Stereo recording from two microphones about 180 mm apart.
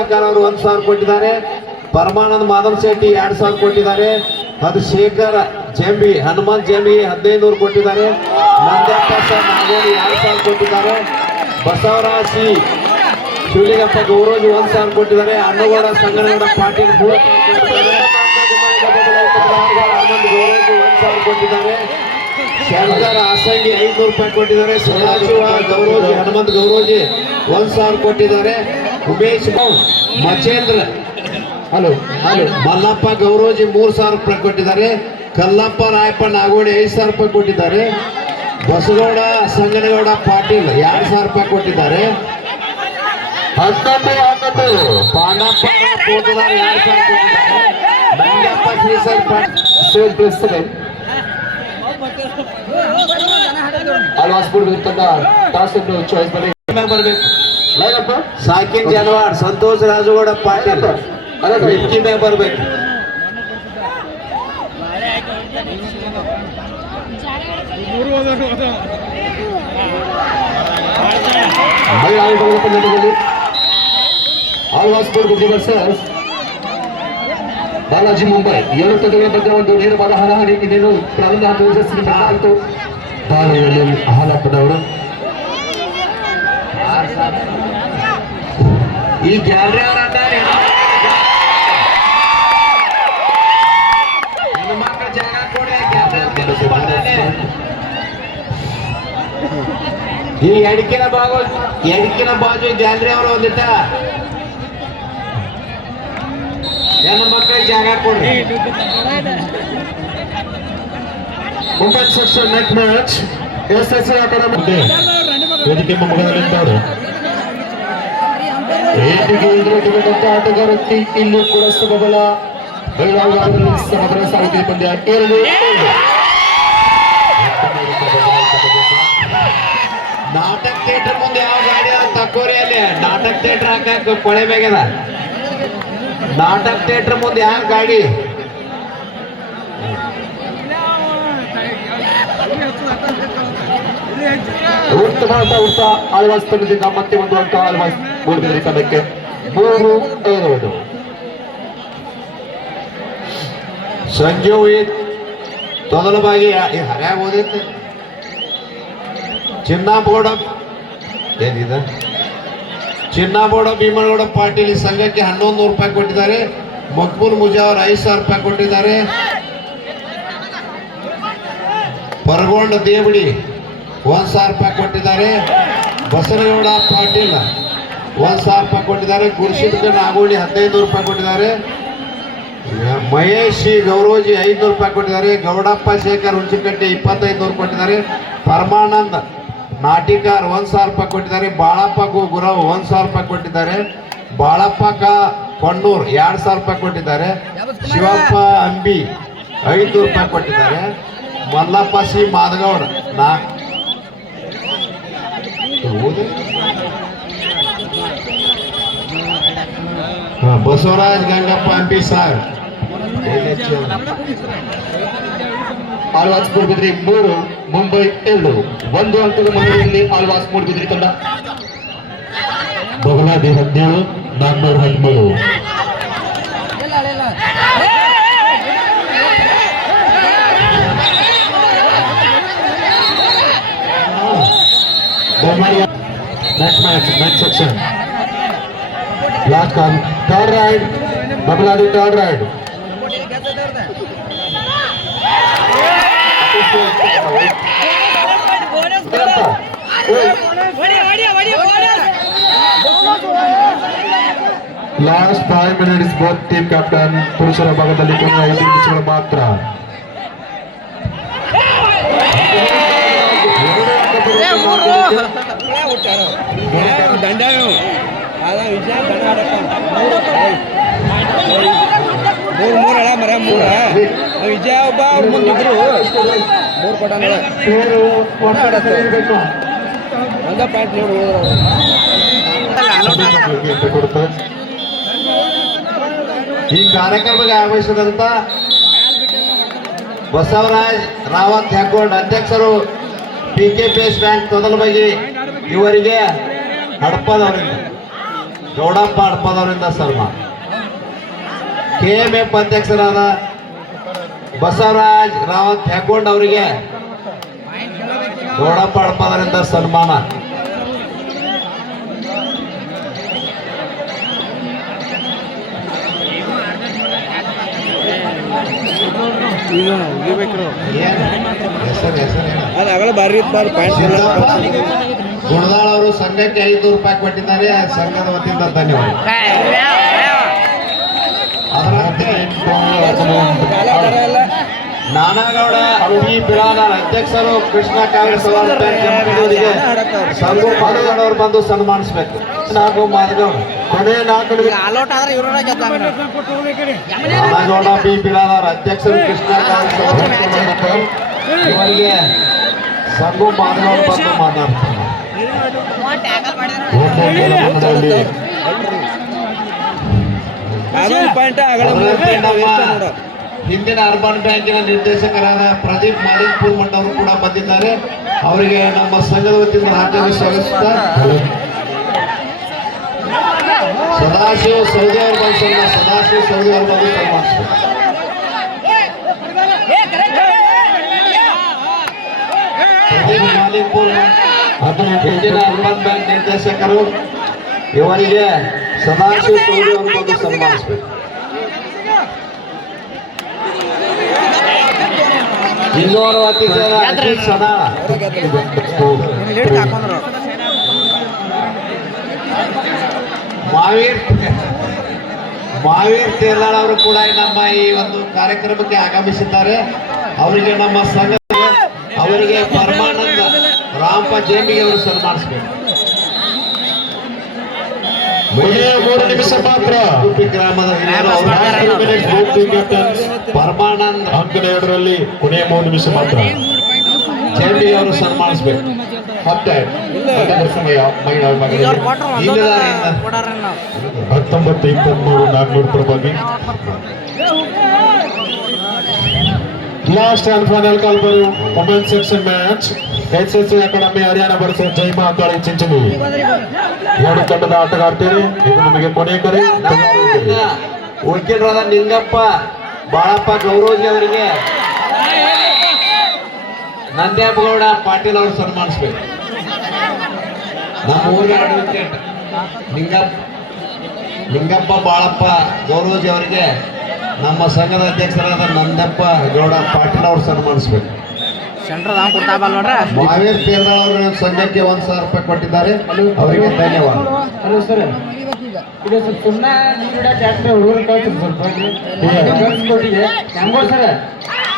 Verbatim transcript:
ಅವರು ಒಂದ್ ಸಾವಿರ ಕೊಟ್ಟಿದ್ದಾರೆ. ಪರಮಾನಂದ್ ಮಾಧವ್ ಶೆಟ್ಟಿ ಎರಡ್ ಸಾವಿರ ಕೊಟ್ಟಿದ್ದಾರೆ. ಅದು ಶೇಖರ್ ಜಂಬಿ ಹನುಮಂತ್ ಜಂಬಿ ಹದಿನೈದು ನೂರು ಕೊಟ್ಟಿದ್ದಾರೆ. ಮಂಜಪ್ಪ ಸರ್ ನಾಗೋಡಿ ಎರಡ್ ಸಾವಿರ ಕೊಟ್ಟಿದ್ದಾರೆ. ಬಸವರಾಜ್ ಸಿ ಶಿವಲಿಂಗಪ್ಪ ಗೌರೋಜ್ ಒಂದ್ ಸಾವಿರ ಕೊಟ್ಟಿದ್ದಾರೆ. ಅಣ್ಣಗೌಡ ಸಂಗನಗೌಡ ಪಾಟೀಲ್ ಮೂರು ಒಂದ್ ಸಾವಿರ ಕೊಟ್ಟಿದ್ದಾರೆ. ಶಂಕರ್ ಆಸಂಗಿ ಐದ್ನೂರು ರೂಪಾಯಿ ಕೊಟ್ಟಿದ್ದಾರೆ. ಸದಾಶಿವ ಗೌರೋಜಿ ಹನುಮಂತ್ ಗೌರೋಜಿ ಒಂದ್ ಸಾವಿರ ಕೊಟ್ಟಿದ್ದಾರೆ. ಉಮೇಶ್ ಮಚೇಂದ್ರ ಹಲೋ ಹಲೋ ಮಲ್ಲಪ್ಪ ಗೌರೋಜಿ ಮೂರ್ ಸಾವಿರ ರೂಪಾಯಿ ಕೊಟ್ಟಿದ್ದಾರೆ. ಕಲ್ಲಪ್ಪ ರಾಯಪ್ಪ ನಾಗೋಡಿ ಐದು ಸಾವಿರ ರೂಪಾಯಿ ಕೊಟ್ಟಿದ್ದಾರೆ. ಬಸಗೌಡ ಸಂಗನಗೌಡ ಪಾಟೀಲ್ ಎರಡ್ ಸಾವಿರ ರೂಪಾಯಿ ಕೊಟ್ಟಿದ್ದಾರೆ. ಹತ್ತೊಂಬತ್ತು ಹತ್ತೊಂಬತ್ತು ಪಾಂಡಪ್ಪ ಬೋಧದಾರ್ ಎರಡ್ ಸಾವಿರ ಕೊಟ್ಟಿದ್ದಾರೆ. ಮಂಜಪ್ಪ ಶ್ರೀಸರ್ ಪಾಟೀಲ್ ಸಾಕಿನ್ ಜನವಾಡ್ ಸಂತೋಷ್ ರಾಜಗೌಡ ಪಾಟೀಲ್ ಮಿಕ್ಕಿ ಮ್ಯಾಗ ಬರ್ಬೇಕು. ಬಾಲಾಜಿ ಮುಂಬೈ ಎರಡು ತಂಡಗಳ ಮಧ್ಯೆ ಒಂದು ನೇರವಾದ ಹಣಾಹಣಿ ಇನ್ನೇನು ಪ್ರಾರಂಭ ಹಂತದಲ್ಲಿ ಬಾಳೆಯಲ್ಲಿ ಹಾಲಪ್ಪನವರು ಈ ಗ್ಯಾಲರಿ ಅವರ ಜಾಗ ಕೊಡಿ. ಈ ಎಡಕಿನ ಭಾಗ ಎಡಕಿನ ಬಾಜು ಗ್ಯಾಲರಿ ಅವರು ಒಂದಿಟ್ಟ ಹೆಣ್ಣು ಮಕ್ಕಳಿಗೆ ಜಾಗ ಕೊಡ್ರಿ. Mumbai section net match S S academy ವೇದಿಕೆ ಮುಂಭಾಗದಲ್ಲಿದ್ದಾರೆ. ಆಟಗಾರಕ್ಕೆ ಇಲ್ಲೂ ಕೂಡ ಸಮಬಲ ಸಮಗ್ರ ಸಾಗುತ್ತಿದೆ ಪಂದ್ಯ ಎರಡು ನಾಟಕ ಥಿಯೇಟರ್ ಮುಂದೆ ಯಾವ ಗಾಡಿ ತಕ್ಕೋರಿ ಅಲ್ಲಿ ನಾಟಕ ಥಿಯೇಟರ್ ಹಾಕಕ್ ಕೊಳೆ ಬೇಗದ. ನಾಟಕ ಥಿಯೇಟರ್ ಮುಂದೆ ಯಾವ ಗಾಡಿ ಉತ್ತಮ ಉತ್ತಾ ಆಳ್ವಾಸ್ ತಂಡದಿಂದ ಮತ್ತೆ ಒಂದು ಅಂಕ ಆಳ್ವಾಸ್ ಮೂಡಿದರೆ ತಂಡಕ್ಕೆ ಮೂರು ಎರಡು. ಸಂಜು ತೊದಲಬಾಗಿ ಹರ್ಯಾಗ ಓದೈತೆ ಚಿನ್ನಾಬೋಡ ಏನಿದೆ ಚಿನ್ನಾಬೋಡ ಭೀಮನಗೌಡ ಪಾಟೀಲ್ ಸಂಘಕ್ಕೆ ಹನ್ನೊಂದು ನೂರು ರೂಪಾಯಿ ಕೊಟ್ಟಿದ್ದಾರೆ. ಮಕ್ಬೂಲ್ ಮುಜಾವರ್ ಐದು ಸಾವಿರ ರೂಪಾಯಿ ಕೊಟ್ಟಿದ್ದಾರೆ. ಪರಗೊಂಡ ದೇವಡಿ ಒಂದ್ ಸಾವಿರ ರೂಪಾಯಿ ಕೊಟ್ಟಿದ್ದಾರೆ. ಬಸನಗೌಡ ಪಾಟೀಲ್ ಒಂದ್ ಸಾವಿರ ರೂಪಾಯಿ ಕೊಟ್ಟಿದ್ದಾರೆ. ಗುರುಶಿದ್ಕ ನಾಗೋಡಿ ಹದಿನೈದು ನೂರು ರೂಪಾಯಿ ಕೊಟ್ಟಿದ್ದಾರೆ. ಮಹೇಶ್ ಗೌರೋಜಿ ಐದ್ನೂರು ರೂಪಾಯಿ ಕೊಟ್ಟಿದ್ದಾರೆ. ಗೌಡಪ್ಪ ಶೇಖರ್ ಹುಂಚಿಕಟ್ಟಿ ಇಪ್ಪತ್ತೈದು ನೂರು ಕೊಟ್ಟಿದ್ದಾರೆ. ಪರಮಾನಂದ್ ನಾಟಿಕಾರ್ ಒಂದ್ ಸಾವಿರ ರೂಪಾಯಿ ಕೊಟ್ಟಿದ್ದಾರೆ. ಬಾಳಪ್ಪ ಗುರವ್ ಒಂದ್ ಸಾವಿರ ರೂಪಾಯಿ ಕೊಟ್ಟಿದ್ದಾರೆ. ಬಾಳಪ್ಪ ಕ ಕೊಣ್ಣೂರ್ ಎರಡ್ ಸಾವಿರ ರೂಪಾಯಿ ಕೊಟ್ಟಿದ್ದಾರೆ. ಶಿವಪ್ಪ ಅಂಬಿ ಐದ್ನೂರು ರೂಪಾಯಿ ಕೊಟ್ಟಿದ್ದಾರೆ. ಮಲ್ಲಪ್ಪ ಸಿ ಮಾದಗೌಡ ನಾ ಬಸವರಾಜ್ ಗಂಗಪ್ಪ ಅಂಬಿ ಸಾರ್ ಆಳ್ವಾಸ್ ಮೂಡಬಿದ್ರಿ ಮೂರು ಮುಂಬೈ ಎರಡು. ಒಂದು ಅಂಕದ ಮನೆಯಲ್ಲಿ ಆಳ್ವಾಸ್ ಮೂಡಬಿದ್ರಿ ತಂಡ ಬಗಲಾದಿ ಹದಿನೇಳು ನಾನ್ನೂರ ಹದಿಮೂರು. Next match, next section. Last call. Third ride. Babaladi third ride. Last five minutes both team captain ಪುರುಷರ ಭಾಗದಲ್ಲಿ ಐದು ನಿಮಿಷಗಳು ಮಾತ್ರ. ದಂಡನು ಅದ ವಿಷಯ ದಂಡ ಮೂರು ಮೂರಲ್ಲ ಮರ ಮೂರ ವಿಜಯ ಒಬ್ಬ ಅವ್ರು ಮುಂದಿದ್ರು ಮೂರು ಪಟ ಒಂದ ಪಾಯಿಂಟ್ ನೋಡಿ ಈ ಕಾರ್ಯಕ್ರಮಕ್ಕೆ ಆಗಮಿಸಿದಂತ ಬಸವರಾಜ್ ರಾವತ್ ಹ್ಯಾಕೋಡ್ ಅಧ್ಯಕ್ಷರು P K P S bank ತೊದಲ ಬಗ್ಗೆ ಇವರಿಗೆ ಹಡಪದವರಿಂದ ಗೌಡಪ್ಪ ಹಡಪದವರಿಂದ ಸನ್ಮಾನ. ಕೆ ಎಂ ಎಫ್ ಅಧ್ಯಕ್ಷರಾದ ಬಸವರಾಜ್ ರಾವತ್ ಹ್ಯಾಕೋಡ್ ಅವರಿಗೆ ಗೌಡಪ್ಪ ಹಡಪದವರಿಂದ ಸನ್ಮಾನ. ಗುಣದಾಳ್ ಅವರು ಸಂಘಕ್ಕೆ ಐದು ರೂಪಾಯಿ ಕೊಟ್ಟಿದ್ದಾರೆ. ಸಂಘದ ವತಿಯಿಂದ ಧನ್ಯವಾದ. ನಾನಗೌಡ ಪಿ ಬಿಳಾದಾರ್ ಅಧ್ಯಕ್ಷರು ಕೃಷ್ಣ ಕಾಂಗ್ರೆಸ್ ಸಂಘ ಮಾದಗೌಡವರು ಬಂದು ಸನ್ಮಾನಿಸಬೇಕು. ನಾಲ್ಕು ಮಾದಗೌಡ ಕೊನೆ ನಾಲ್ಕು ನಾನಗೌಡ ಪಿ ಬಿಳಾದಾರ್ ಅಧ್ಯಕ್ಷರು ಕೃಷ್ಣ ಕಾಂಗ್ರೆಸ್ ಇವರಿಗೆ ಸಂಘ ಮಾದಗೌಡ ಬಂದು ಮಾತಾಡ್ತಾರೆ. ಹಿಂದಿನ ಅರ್ಬನ್ ಬ್ಯಾಂಕಿನ ನಿರ್ದೇಶಕರಾದ ಪ್ರದೀಪ್ ಮಾಲಿಕ್ ಪೂರ್ಮಠ ಅವರು ಕೂಡ ಬಂದಿದ್ದಾರೆ. ಅವರಿಗೆ ನಮ್ಮ ಸಂಘದ ವತಿಯಿಂದ ಹಾರ್ದಿಕ ಸ್ವಾಗತ. ಸದಾಶಿವ ಸೌದಿ ಅವರು ಬಂದು ಸದಾಶಿವ ಸೌದಿ ಅವರು ಬಂದು ಸನ್ಮಾನಿಸ್ತಾರೆ. ಪ್ರದೀಪ್ ಮಾಲಿಕ್ ಪೂರ್ಮಠ ಹಿಂದಿನ ಅರ್ಬನ್ ಬ್ಯಾಂಕ್ ನಿರ್ದೇಶಕರು ಇವರಿಗೆ ಸದಾಶಿವ ಸೌದಿ ಅವರು ಬಂದು ಸನ್ಮಾನಿಸಬೇಕು. ಇನ್ನೂರು ಅತಿಥಿ ಸದಾ ಮಾವೀರ್ ಮಾವೀರ್ ತೇಲಾಳ್ ಅವರು ಕೂಡ ನಮ್ಮ ಈ ಒಂದು ಕಾರ್ಯಕ್ರಮಕ್ಕೆ ಆಗಮಿಸಿದ್ದಾರೆ. ಅವರಿಗೆ ನಮ್ಮ ಸಂಘ ಅವರಿಗೆ ಪರಮಾನಂದ ರಾಮಪ್ಪ ಜೇಂಬಿಗೆ ಅವರು ಸನ್ಮಾನಿಸಬೇಕು. ಮೂರು ನಿಮಿಷ ಮಾತ್ರ ಗ್ರಾಮದ ಪರಮಾನಂದ್ ಅಂಕಣ ಎರಡರಲ್ಲಿ ಕೊನೆಯ ಮೂರು ನಿಮಿಷ ಮಾತ್ರ ಜೇಂಬಿ ಅವರು ಸನ್ಮಾನಿಸಬೇಕು. ಮತ್ತೆ ಸಮಯ ಹತ್ತೊಂಬತ್ತು ಇಪ್ಪತ್ಮೂರು ನಾಲ್ಕುನೂರು ಪರವಾಗಿ लास्ट एंड फाइनल कॉल पर वुमेन सेक्शन मैच एसएससी अकादमी हरियाणा वर्सेस जय मां काली चिंचली ಎರಡು ತಂಡದ ಆಟಗಾರ್ತಿಯರು ಇದು ನಮಗೆ ಕೊನೆಯ ಕರೆ. ವಕೀಲರಾದ ನಿಂಗಪ್ಪ ಬಾಳಪ್ಪ ಗೌರೋಜಿ ಅವರಿಗೆ ನಂದ್ಯಾಪಗೌಡ ಪಾಟೀಲ್ ಅವರು ಸನ್ಮಾನಿಸಬೇಕು. ನಮ್ಮ ಊರಿನ ಅಡ್ವೊಕೇಟ್ ನಿಂಗಪ್ಪ ನಿಂಗಪ್ಪ ಬಾಳಪ್ಪ ಗೌರೋಜಿ ಅವರಿಗೆ ನಮ್ಮ ಸಂಘದ ಅಧ್ಯಕ್ಷರಾದ ನಂದಪ್ಪ ಗೌಡ ಪಾಟೀಲ್ ಅವರು ಸನ್ಮಾನಿಸಬೇಕು. ಮಹಾವೀರ್ ತೇಲಾಳ್ ಅವರು ಸಂಘಕ್ಕೆ ಒಂದ್ ಸಾವಿರ ರೂಪಾಯಿ ಕೊಟ್ಟಿದ್ದಾರೆ. ಅವರಿಗೆ ಧನ್ಯವಾದ.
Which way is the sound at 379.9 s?
40° right (ahead or behind).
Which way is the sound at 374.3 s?
50° left (ahead or behind).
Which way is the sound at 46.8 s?
55° right (ahead or behind).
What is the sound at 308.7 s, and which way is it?
A man's voice, 25° left (ahead or behind).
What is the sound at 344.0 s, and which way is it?
A man's voice, 20° left (ahead or behind).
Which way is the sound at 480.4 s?
55° left (ahead or behind).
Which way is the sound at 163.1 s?
30° left (ahead or behind).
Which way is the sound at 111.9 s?
55° left (ahead or behind).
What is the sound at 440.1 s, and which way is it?
A man's voice, 45° left (ahead or behind).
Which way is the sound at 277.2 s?
50° right (ahead or behind).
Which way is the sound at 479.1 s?
55° left (ahead or behind).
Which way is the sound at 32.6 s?
55° left (ahead or behind).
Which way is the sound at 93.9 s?
45° right (ahead or behind).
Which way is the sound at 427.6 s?
45° left (ahead or behind).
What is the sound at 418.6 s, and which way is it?
A man's voice, 55° left (ahead or behind).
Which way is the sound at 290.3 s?
25° left (ahead or behind).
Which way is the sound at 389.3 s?
65° right (ahead or behind).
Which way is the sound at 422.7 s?
50° left (ahead or behind).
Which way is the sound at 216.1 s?
50° left (ahead or behind).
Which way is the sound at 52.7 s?
55° right (ahead or behind).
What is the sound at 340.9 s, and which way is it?
A man's voice, 20° left (ahead or behind).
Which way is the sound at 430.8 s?
50° left (ahead or behind).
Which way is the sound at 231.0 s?
55° right (ahead or behind).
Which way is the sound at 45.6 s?
60° right (ahead or behind).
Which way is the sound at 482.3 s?
55° left (ahead or behind).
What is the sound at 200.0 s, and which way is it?
Speech, 55° right (ahead or behind).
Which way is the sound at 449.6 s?
60° right (ahead or behind).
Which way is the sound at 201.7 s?
20° left (ahead or behind).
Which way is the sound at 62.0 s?
20° left (ahead or behind).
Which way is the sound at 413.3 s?
55° right (ahead or behind).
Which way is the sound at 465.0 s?
50° left (ahead or behind).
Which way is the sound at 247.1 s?
50° right (ahead or behind).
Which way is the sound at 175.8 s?
50° left (ahead or behind).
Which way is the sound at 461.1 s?
55° left (ahead or behind).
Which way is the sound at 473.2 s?
55° left (ahead or behind).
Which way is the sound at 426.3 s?
55° right (ahead or behind).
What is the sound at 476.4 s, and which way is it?
A man's voice, 55° left (ahead or behind).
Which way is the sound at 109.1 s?
50° right (ahead or behind).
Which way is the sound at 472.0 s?
Centre (ahead or behind).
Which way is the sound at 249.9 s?
55° right (ahead or behind).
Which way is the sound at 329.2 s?
5° left (ahead or behind).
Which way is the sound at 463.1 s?
55° left (ahead or behind).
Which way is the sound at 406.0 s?
40° left (ahead or behind).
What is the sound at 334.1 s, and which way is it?
Chatter, 30° right (ahead or behind).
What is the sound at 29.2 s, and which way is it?
A man's voice, 50° left (ahead or behind).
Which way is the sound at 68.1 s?
60° right (ahead or behind).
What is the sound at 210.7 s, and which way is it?
A man's voice, 50° left (ahead or behind).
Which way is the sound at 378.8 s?
45° right (ahead or behind).